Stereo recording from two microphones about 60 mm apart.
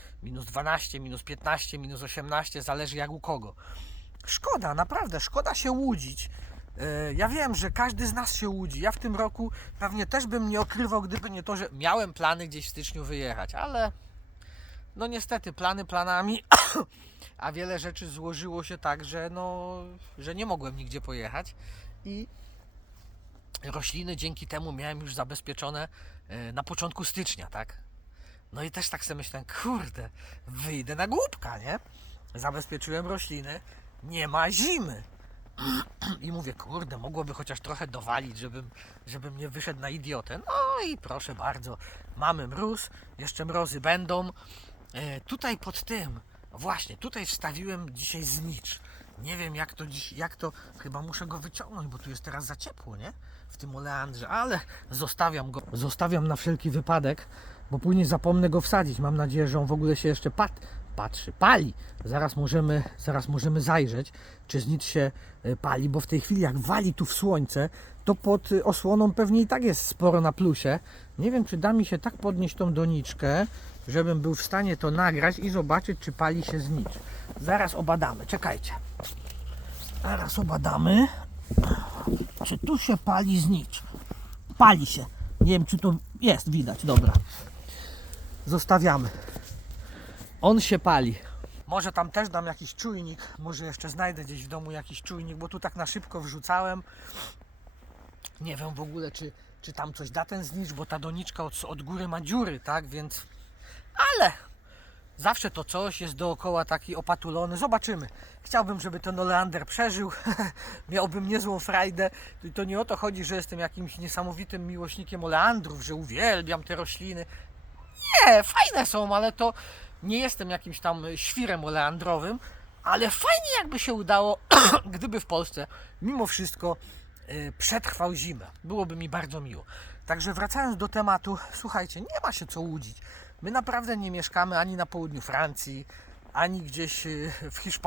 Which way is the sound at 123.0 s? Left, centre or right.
Right.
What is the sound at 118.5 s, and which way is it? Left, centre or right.
Speech, centre.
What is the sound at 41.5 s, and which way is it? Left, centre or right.
Speech, right.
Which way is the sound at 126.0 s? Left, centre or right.
Right.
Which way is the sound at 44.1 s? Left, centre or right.
Centre.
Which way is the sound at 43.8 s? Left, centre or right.
Right.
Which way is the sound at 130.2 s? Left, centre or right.
Right.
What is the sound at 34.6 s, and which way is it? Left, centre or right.
Speech, right.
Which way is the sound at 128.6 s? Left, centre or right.
Right.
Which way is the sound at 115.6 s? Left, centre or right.
Right.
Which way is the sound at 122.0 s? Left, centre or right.
Right.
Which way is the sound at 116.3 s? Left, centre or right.
Right.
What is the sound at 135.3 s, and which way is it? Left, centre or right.
Speech, right.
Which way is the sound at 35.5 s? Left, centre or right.
Right.